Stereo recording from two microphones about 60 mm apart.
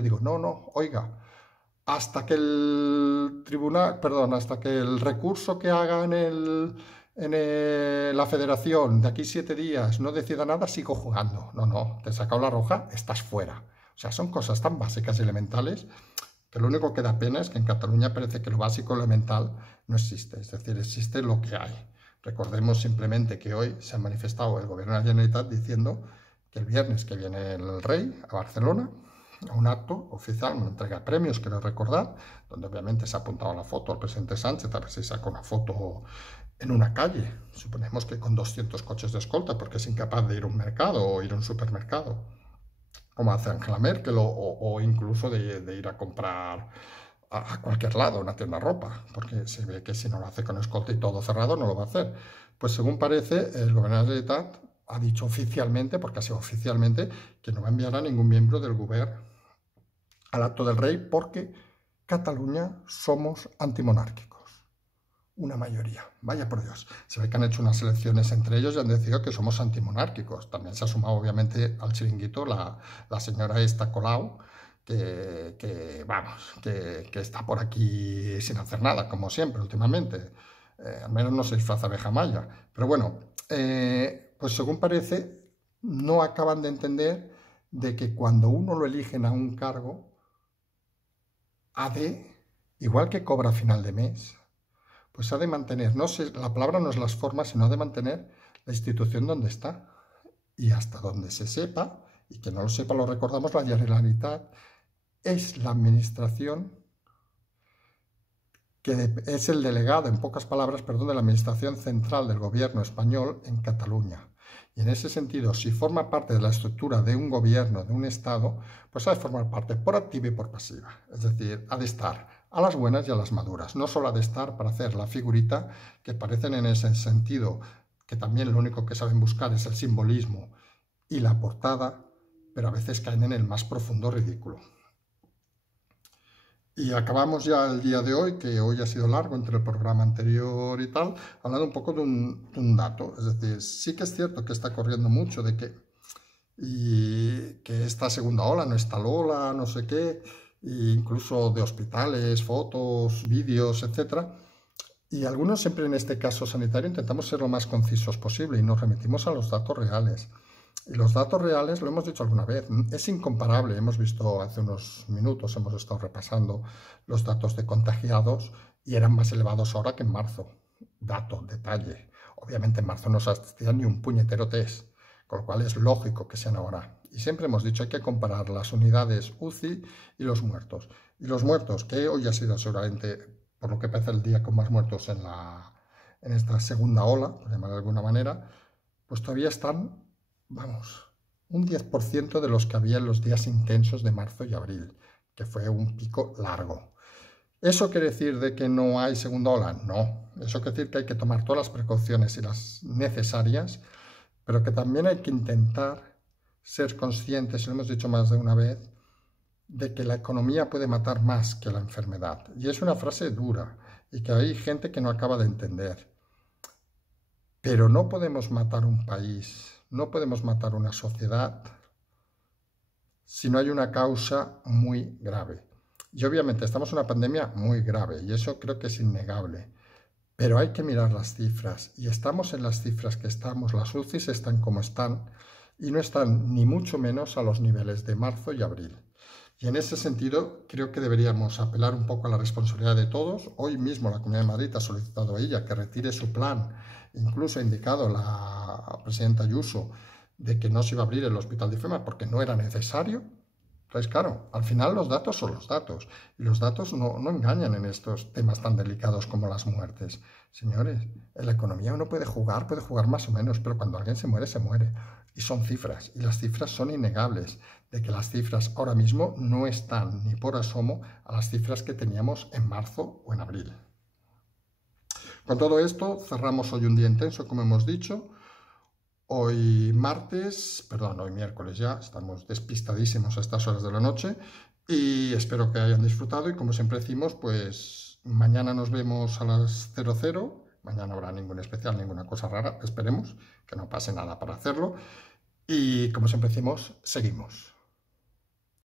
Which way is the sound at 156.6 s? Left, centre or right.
Centre.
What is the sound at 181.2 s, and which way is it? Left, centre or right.
Speech, left.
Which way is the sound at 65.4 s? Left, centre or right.
Left.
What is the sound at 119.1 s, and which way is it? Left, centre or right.
Speech, centre.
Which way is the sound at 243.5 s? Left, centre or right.
Left.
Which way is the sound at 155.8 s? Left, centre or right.
Left.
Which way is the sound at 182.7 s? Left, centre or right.
Left.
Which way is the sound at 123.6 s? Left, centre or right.
Centre.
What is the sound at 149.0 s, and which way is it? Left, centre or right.
Speech, left.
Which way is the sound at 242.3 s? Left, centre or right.
Centre.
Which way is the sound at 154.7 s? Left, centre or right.
Left.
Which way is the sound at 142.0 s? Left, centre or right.
Left.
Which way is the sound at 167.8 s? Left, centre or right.
Left.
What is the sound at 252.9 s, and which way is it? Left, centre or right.
Speech, left.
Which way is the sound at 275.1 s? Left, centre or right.
Left.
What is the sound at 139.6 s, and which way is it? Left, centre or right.
Mantra, right.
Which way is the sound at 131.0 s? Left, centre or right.
Left.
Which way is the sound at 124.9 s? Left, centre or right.
Centre.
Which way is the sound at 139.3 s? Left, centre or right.
Right.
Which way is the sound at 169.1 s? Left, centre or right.
Centre.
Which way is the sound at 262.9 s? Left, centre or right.
Left.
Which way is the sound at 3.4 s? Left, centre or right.
Left.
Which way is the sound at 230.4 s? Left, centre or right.
Left.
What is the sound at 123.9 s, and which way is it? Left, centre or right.
Speech, left.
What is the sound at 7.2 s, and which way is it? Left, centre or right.
Speech, centre.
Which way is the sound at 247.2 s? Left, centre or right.
Left.